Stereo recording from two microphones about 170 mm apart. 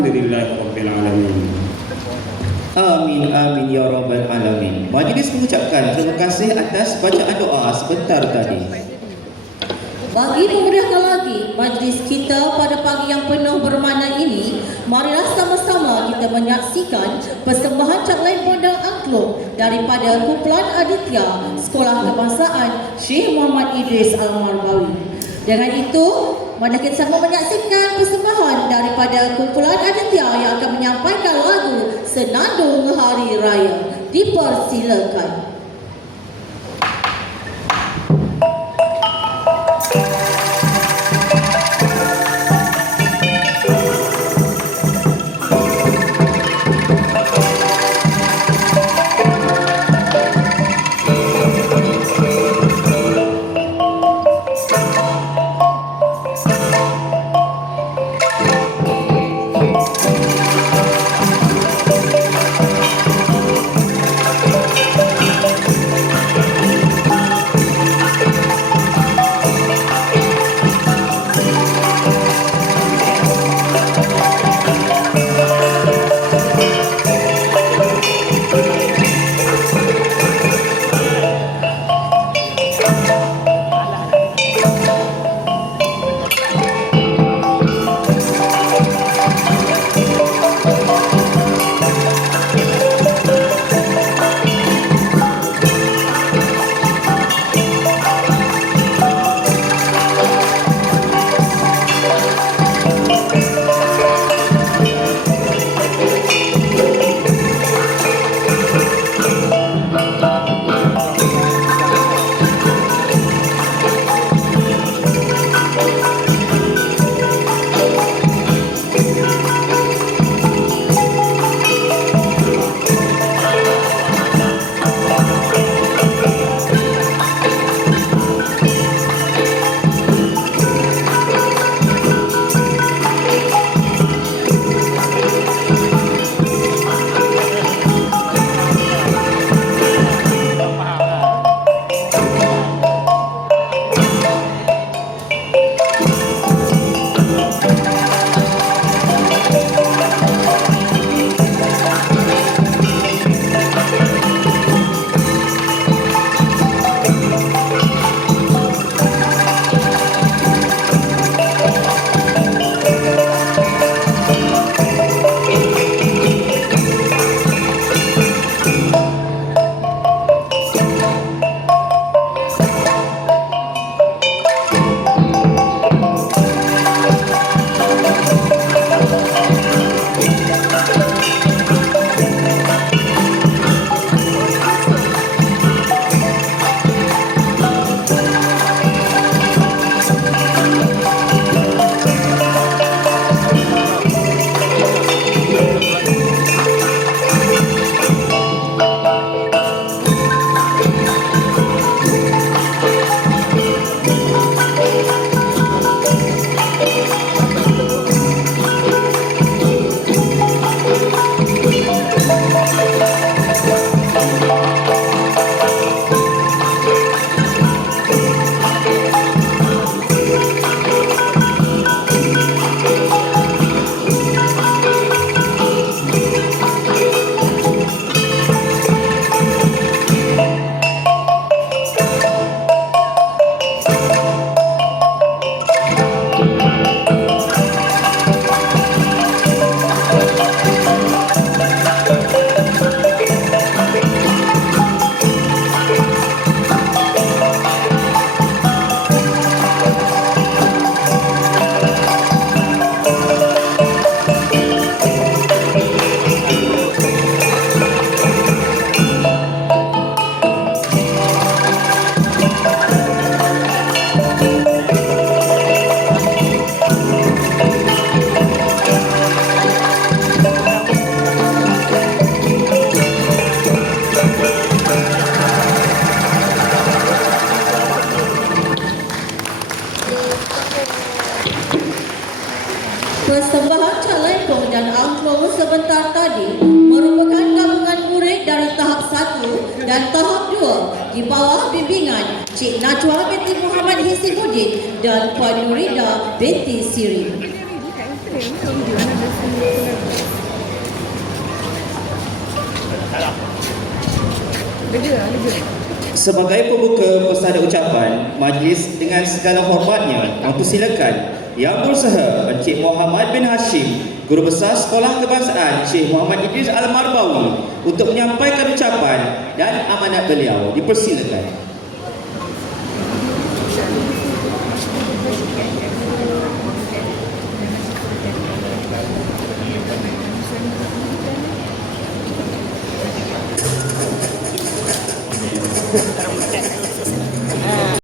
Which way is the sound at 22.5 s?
55° right (ahead or behind).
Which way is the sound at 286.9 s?
60° right (ahead or behind).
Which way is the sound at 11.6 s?
60° right (ahead or behind).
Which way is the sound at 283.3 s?
60° right (ahead or behind).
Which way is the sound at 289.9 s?
60° right (ahead or behind).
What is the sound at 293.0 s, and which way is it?
A woman's voice, 55° right (ahead or behind).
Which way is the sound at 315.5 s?
60° right (ahead or behind).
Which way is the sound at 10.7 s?
60° right (ahead or behind).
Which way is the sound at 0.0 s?
60° right (ahead or behind).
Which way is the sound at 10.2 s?
60° right (ahead or behind).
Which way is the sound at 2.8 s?
55° right (ahead or behind).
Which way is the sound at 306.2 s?
60° right (ahead or behind).